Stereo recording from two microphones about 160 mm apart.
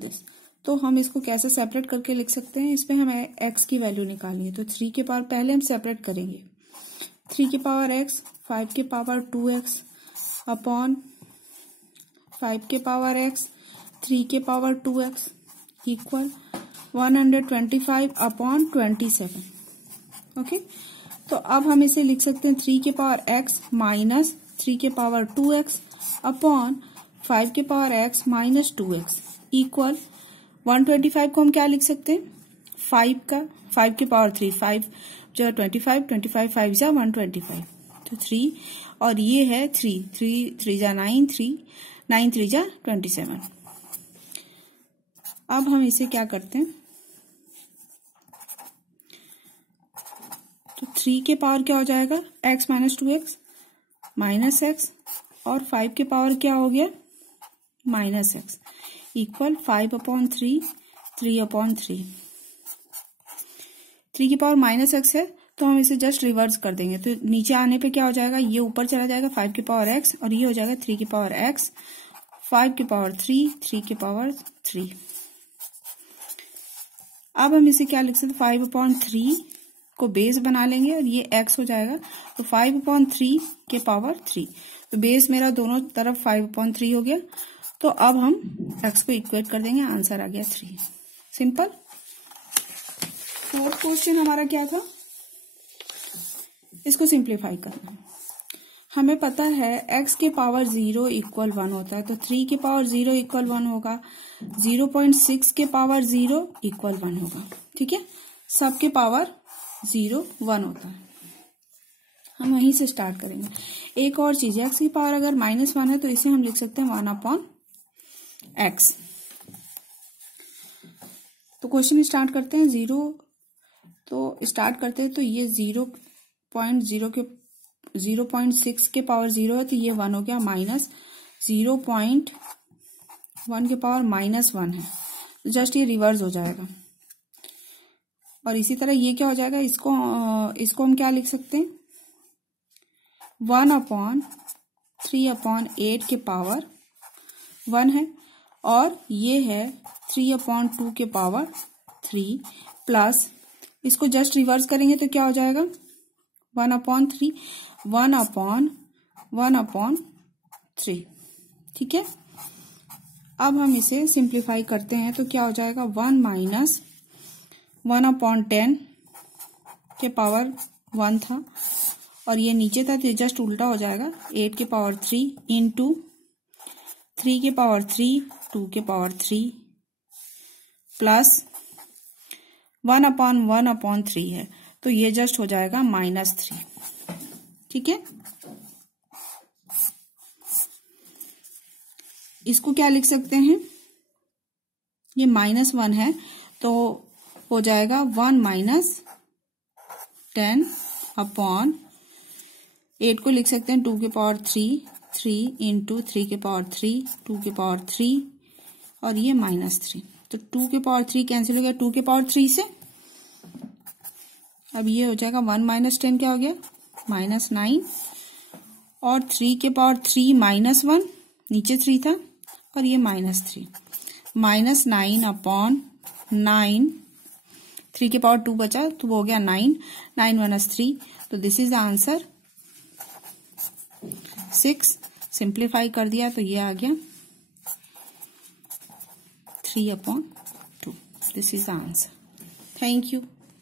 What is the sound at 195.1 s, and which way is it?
Speech, 35° right (ahead or behind).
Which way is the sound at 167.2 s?
35° right (ahead or behind).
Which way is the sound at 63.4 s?
45° right (ahead or behind).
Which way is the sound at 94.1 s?
45° right (ahead or behind).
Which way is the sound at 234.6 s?
40° right (ahead or behind).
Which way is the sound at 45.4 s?
40° right (ahead or behind).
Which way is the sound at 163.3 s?
30° right (ahead or behind).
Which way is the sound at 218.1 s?
35° right (ahead or behind).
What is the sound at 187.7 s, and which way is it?
Speech, 35° right (ahead or behind).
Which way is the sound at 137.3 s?
35° right (ahead or behind).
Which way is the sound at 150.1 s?
35° right (ahead or behind).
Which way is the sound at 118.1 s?
35° right (ahead or behind).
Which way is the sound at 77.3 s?
45° right (ahead or behind).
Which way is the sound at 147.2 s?
35° right (ahead or behind).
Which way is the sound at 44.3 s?
40° right (ahead or behind).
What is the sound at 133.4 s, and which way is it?
Speech, 35° right (ahead or behind).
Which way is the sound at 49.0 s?
40° right (ahead or behind).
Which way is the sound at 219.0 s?
40° right (ahead or behind).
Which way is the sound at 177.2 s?
40° right (ahead or behind).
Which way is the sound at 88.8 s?
50° right (ahead or behind).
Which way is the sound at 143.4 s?
30° right (ahead or behind).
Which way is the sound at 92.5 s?
15° right (ahead or behind).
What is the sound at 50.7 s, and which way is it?
Speech, 35° right (ahead or behind).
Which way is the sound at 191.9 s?
40° right (ahead or behind).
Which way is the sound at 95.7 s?
25° right (ahead or behind).